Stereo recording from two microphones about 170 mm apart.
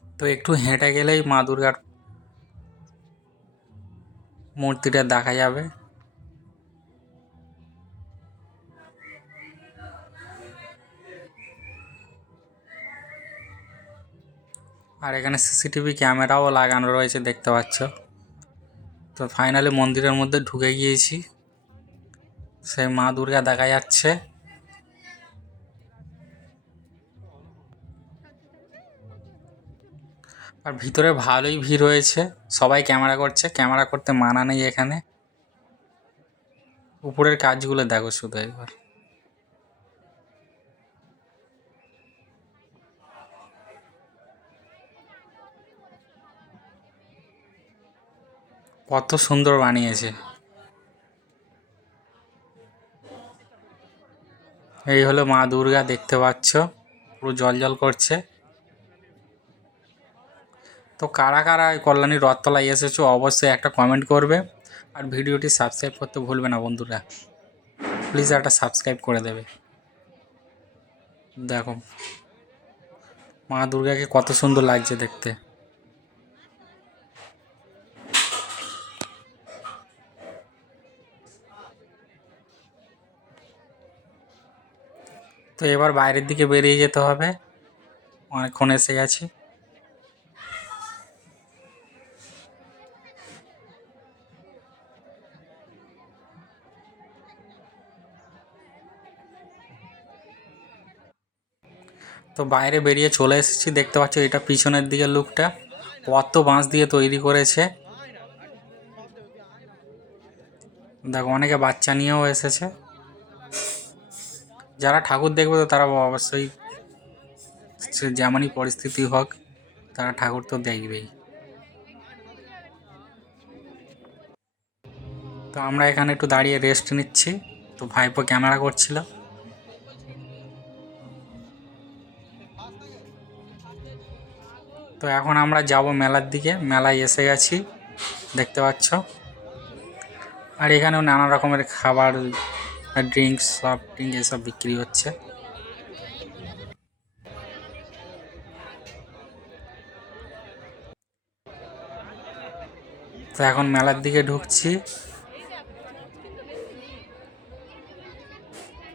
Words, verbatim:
তো একটু হেঁটে গেলেই মা দুর্গার মূর্তিটা দেখা যাবে। আর এখানে সিসিটিভি ক্যামেরাও লাগানো রয়েছে, দেখতে পাচ্ছ। তো ফাইনালি মন্দিরের মধ্যে ঢুকে গিয়েছি, সেই মা দুর্গা দেখা যাচ্ছে। আর ভিতরে ভালোই ভিড় হয়েছে, সবাই ক্যামেরা করছে, ক্যামেরা করতে মানা নেই এখানে। উপরের কাজগুলো দেখো শুধু একবার। কত সুন্দর বানিয়েছে। এই হলো মা দুর্গা, দেখতে পাচ্ছ পুরো জল জল করছে। তো কারা কারা কল্যাণীর রথতলায় এসেছো অবশ্যই একটা কমেন্ট করবে, আর ভিডিওটি সাবস্ক্রাইব করতে ভুলবে না বন্ধুরা, প্লিজ একটা সাবস্ক্রাইব করে দেবে। দেখো মা দুর্গাকে কত সুন্দর লাগছে দেখতে। তো এবার বাইরের দিকে বেরিয়ে যেতে হবে, অনেকক্ষণ এসে গেছি। তো বাইরে বেরিয়ে চলে এসেছি, দেখতে পাচ্ছ এটা পিছনের দিকে লুকটা, কত বাঁশ দিয়ে তৈরি করেছে। দেখো অনেকে বাচ্চা নিয়েও এসেছে। যারা ঠাকুর দেখবে তো তারা অবশ্যই যেমনই পরিস্থিতি হোক তারা ঠাকুর তো দেখবেই। তো আমরা এখানে একটু দাঁড়িয়ে রেস্ট নিচ্ছি। তো ভাইপো ক্যামেরা করছিল। তো এখন আমরা যাব মেলার দিকে, মেলায় এসে গেছি দেখতে পাচ্ছ। আর এখানেও নানা রকমের খাবার, ড্রিঙ্কস, সফট ড্রিঙ্ক এসব বিক্রি হচ্ছে। তো এখন মেলার দিকে ঢুকছি।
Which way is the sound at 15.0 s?
20° left (ahead or behind).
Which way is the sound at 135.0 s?
20° left (ahead or behind).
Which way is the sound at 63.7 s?
10° left (ahead or behind).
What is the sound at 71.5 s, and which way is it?
Speech, 20° left (ahead or behind).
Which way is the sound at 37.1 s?
25° left (ahead or behind).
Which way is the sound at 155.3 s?
40° left (ahead or behind).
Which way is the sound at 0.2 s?
30° left (ahead or behind).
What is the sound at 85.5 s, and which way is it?
Speech, 25° left (ahead or behind).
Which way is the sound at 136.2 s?
25° left (ahead or behind).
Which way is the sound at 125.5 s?
20° left (ahead or behind).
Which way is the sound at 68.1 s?
25° left (ahead or behind).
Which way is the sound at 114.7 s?
20° left (ahead or behind).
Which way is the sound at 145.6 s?
60° left (ahead or behind).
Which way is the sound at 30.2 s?
20° left (ahead or behind).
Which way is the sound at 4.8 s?
20° left (ahead or behind).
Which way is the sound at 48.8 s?
20° left (ahead or behind).